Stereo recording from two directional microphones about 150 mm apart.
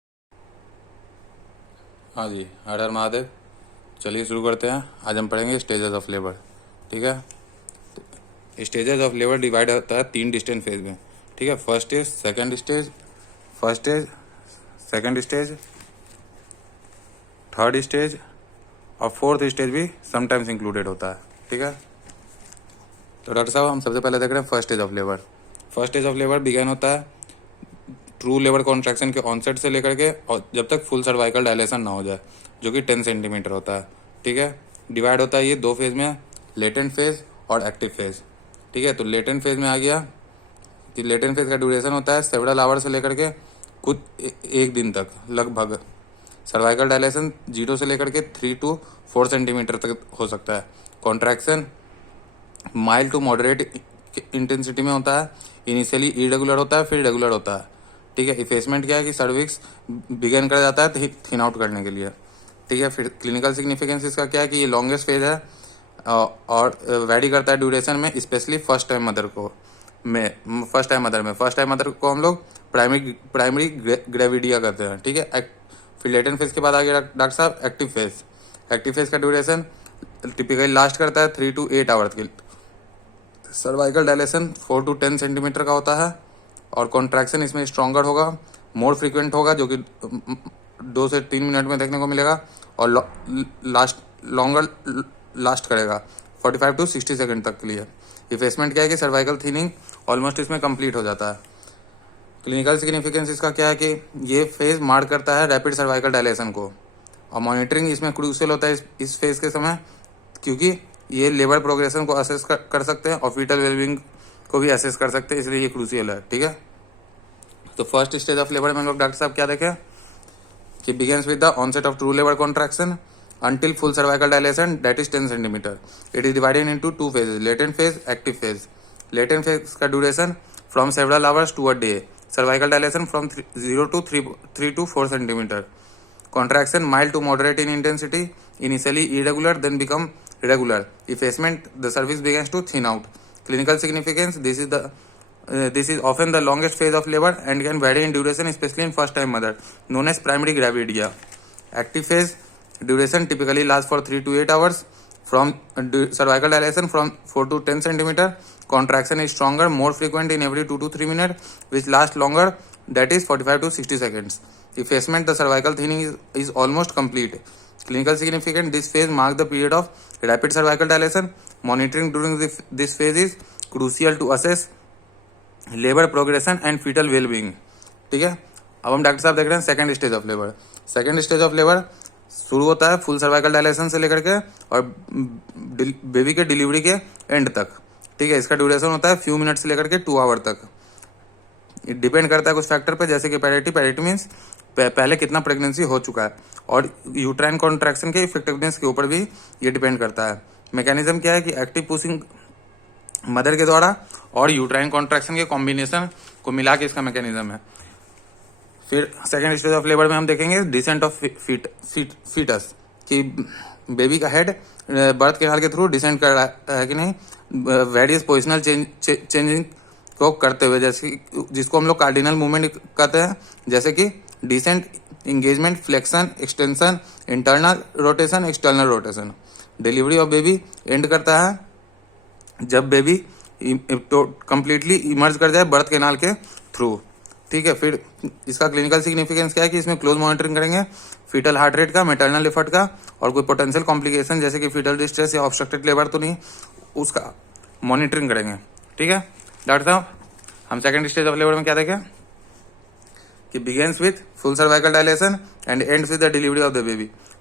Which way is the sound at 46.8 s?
30° left (ahead or behind).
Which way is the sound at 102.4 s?
35° left (ahead or behind).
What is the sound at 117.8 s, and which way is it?
Speech, 40° left (ahead or behind).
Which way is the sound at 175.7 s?
15° left (ahead or behind).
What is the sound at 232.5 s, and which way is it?
Speech, 20° left (ahead or behind).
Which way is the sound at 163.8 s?
20° left (ahead or behind).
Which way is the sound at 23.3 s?
40° left (ahead or behind).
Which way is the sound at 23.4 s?
40° left (ahead or behind).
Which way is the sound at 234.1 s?
20° left (ahead or behind).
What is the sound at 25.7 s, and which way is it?
Speech, 50° left (ahead or behind).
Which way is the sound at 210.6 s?
15° left (ahead or behind).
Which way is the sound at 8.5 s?
65° left (ahead or behind).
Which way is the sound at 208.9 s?
20° left (ahead or behind).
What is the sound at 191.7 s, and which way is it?
A man's voice, 20° left (ahead or behind).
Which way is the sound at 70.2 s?
20° left (ahead or behind).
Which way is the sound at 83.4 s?
30° left (ahead or behind).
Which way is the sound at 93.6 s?
25° left (ahead or behind).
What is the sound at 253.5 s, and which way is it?
A man's voice, 15° left (ahead or behind).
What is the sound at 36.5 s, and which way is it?
A man's voice, 30° left (ahead or behind).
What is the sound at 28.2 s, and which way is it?
Speech, 50° left (ahead or behind).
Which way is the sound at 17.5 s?
15° left (ahead or behind).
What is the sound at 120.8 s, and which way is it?
Speech, 25° left (ahead or behind).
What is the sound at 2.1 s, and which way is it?
Speech, 35° left (ahead or behind).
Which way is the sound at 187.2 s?
20° left (ahead or behind).